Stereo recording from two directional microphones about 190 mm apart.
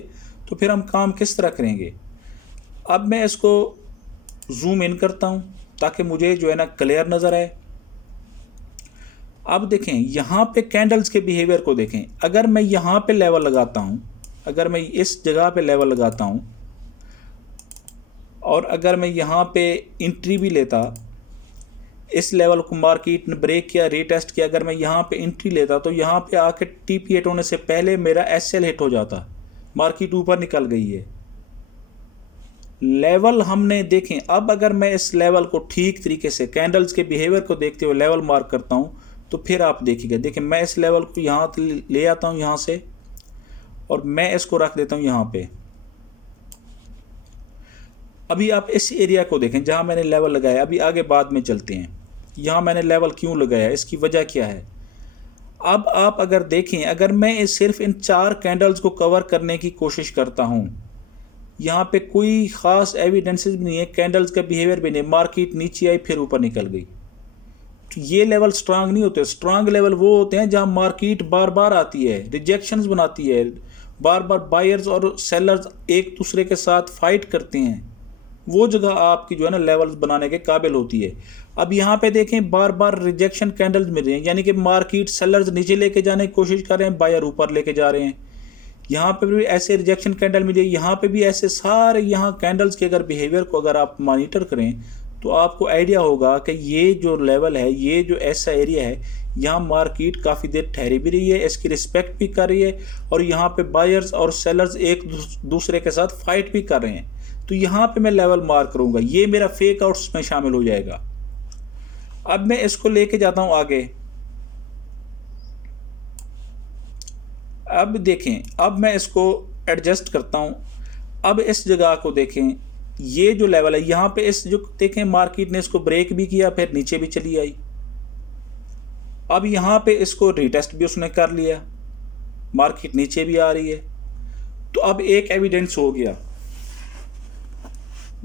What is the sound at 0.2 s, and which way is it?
Speech, 45° left (ahead or behind).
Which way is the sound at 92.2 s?
45° left (ahead or behind).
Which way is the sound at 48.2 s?
45° left (ahead or behind).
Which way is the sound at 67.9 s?
45° left (ahead or behind).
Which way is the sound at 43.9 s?
45° left (ahead or behind).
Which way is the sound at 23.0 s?
50° left (ahead or behind).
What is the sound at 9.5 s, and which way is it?
Speech, 50° left (ahead or behind).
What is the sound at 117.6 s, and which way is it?
Speech, 45° left (ahead or behind).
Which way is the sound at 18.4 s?
45° left (ahead or behind).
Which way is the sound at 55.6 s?
45° left (ahead or behind).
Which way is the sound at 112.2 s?
45° left (ahead or behind).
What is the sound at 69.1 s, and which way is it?
A man's voice, 45° left (ahead or behind).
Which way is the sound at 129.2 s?
45° left (ahead or behind).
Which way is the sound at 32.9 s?
45° left (ahead or behind).